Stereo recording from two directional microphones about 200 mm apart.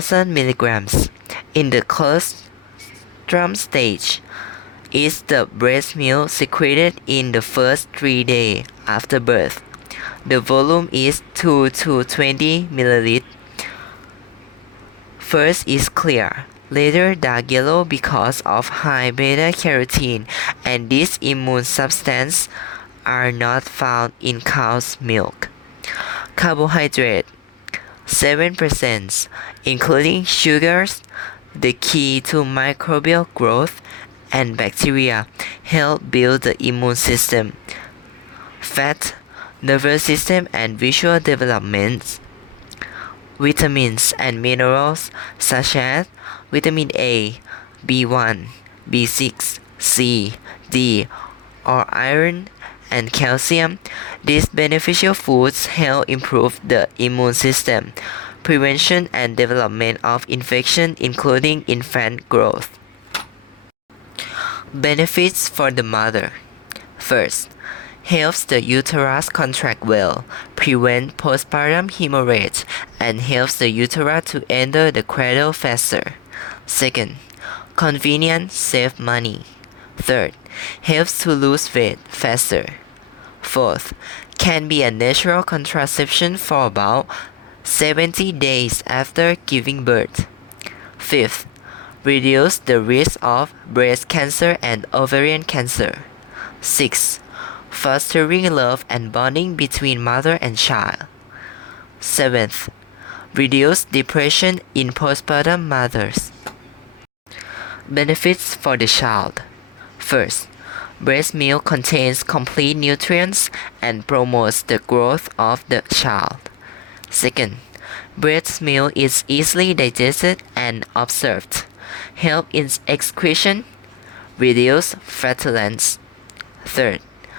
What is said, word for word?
thousand milligrams in the colostrum stage is the breast milk secreted in the first three days after birth. The volume is two to twenty milliliters. First is clear, later dark yellow because of high beta-carotene, and these immune substances are not found in cow's milk. Carbohydrate seven percent, including sugars, the key to microbial growth, and bacteria help build the immune system. Fat, nervous system and visual development. Vitamins and minerals such as vitamin A, B one, B six, C, D, or iron and calcium. These beneficial foods help improve the immune system, prevention and development of infection, including infant growth. Benefits for the mother. First, helps the uterus contract well, prevent postpartum hemorrhage, and helps the uterus to enter the cradle faster. Second, convenient, save money. Third, helps to lose weight faster. Fourth, can be a natural contraception for about seventy days after giving birth. Fifth, reduce the risk of breast cancer and ovarian cancer. Sixth, fostering love and bonding between mother and child. Seventh, reduce depression in postpartum mothers. Benefits for the child. First, breast milk contains complete nutrients and promotes the growth of the child. Second, breast milk is easily digested and absorbed, help in excretion, reduce flatulence. Third,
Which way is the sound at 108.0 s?
50° left (ahead or behind).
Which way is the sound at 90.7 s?
55° left (ahead or behind).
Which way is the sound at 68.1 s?
55° left (ahead or behind).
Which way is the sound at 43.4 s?
55° left (ahead or behind).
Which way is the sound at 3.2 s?
50° left (ahead or behind).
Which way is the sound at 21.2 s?
50° left (ahead or behind).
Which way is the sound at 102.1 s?
55° left (ahead or behind).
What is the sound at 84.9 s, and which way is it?
Speech, 55° left (ahead or behind).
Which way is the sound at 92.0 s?
55° left (ahead or behind).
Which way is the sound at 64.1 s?
50° left (ahead or behind).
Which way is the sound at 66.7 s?
55° left (ahead or behind).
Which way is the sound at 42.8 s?
55° left (ahead or behind).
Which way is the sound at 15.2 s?
50° left (ahead or behind).